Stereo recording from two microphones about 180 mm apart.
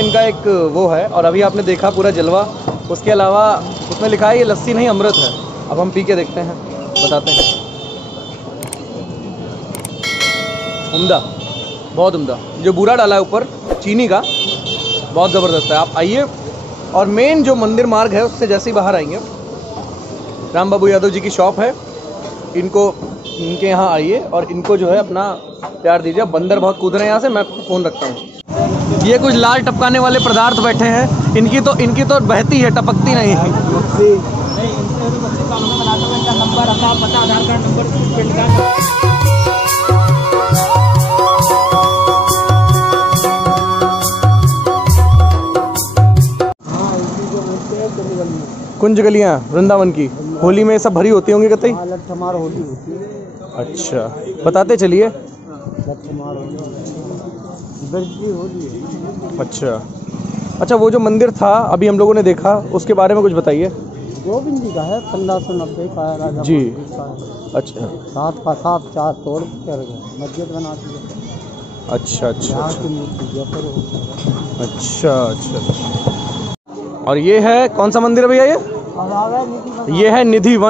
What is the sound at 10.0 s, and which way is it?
Church bell, centre (ahead or behind).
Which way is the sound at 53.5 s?
5° left (ahead or behind).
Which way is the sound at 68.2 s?
25° left (ahead or behind).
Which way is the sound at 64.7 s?
20° left (ahead or behind).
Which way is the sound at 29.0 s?
Centre (ahead or behind).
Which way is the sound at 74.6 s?
Centre (ahead or behind).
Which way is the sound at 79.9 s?
5° left (ahead or behind).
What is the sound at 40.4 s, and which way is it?
Music, centre (ahead or behind).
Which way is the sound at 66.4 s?
5° right (ahead or behind).